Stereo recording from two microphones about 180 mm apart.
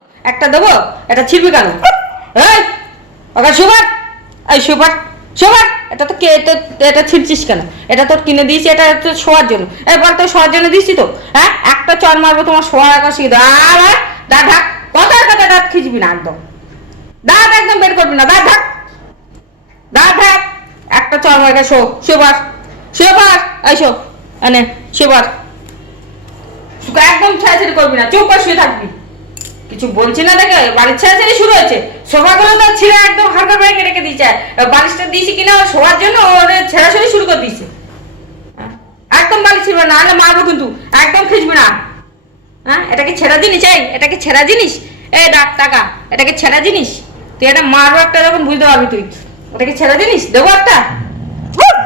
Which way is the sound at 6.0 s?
35° right (ahead or behind).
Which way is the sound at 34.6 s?
45° right (ahead or behind).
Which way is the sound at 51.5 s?
15° right (ahead or behind).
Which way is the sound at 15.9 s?
50° right (ahead or behind).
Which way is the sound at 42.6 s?
60° right (ahead or behind).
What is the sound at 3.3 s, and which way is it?
A woman's voice, 35° right (ahead or behind).